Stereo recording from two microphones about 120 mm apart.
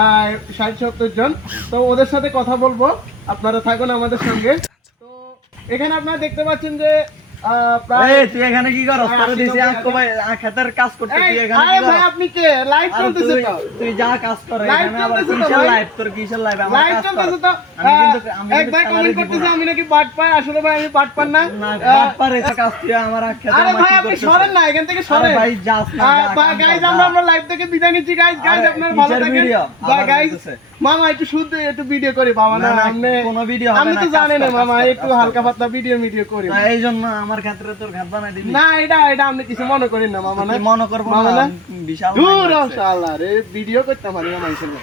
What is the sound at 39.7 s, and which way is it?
A man's voice, 30° right (ahead or behind).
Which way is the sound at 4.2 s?
15° right (ahead or behind).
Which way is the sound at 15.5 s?
30° right (ahead or behind).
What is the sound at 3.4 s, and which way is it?
A woman's voice, 35° right (ahead or behind).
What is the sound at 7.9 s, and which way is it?
A man's voice, 20° right (ahead or behind).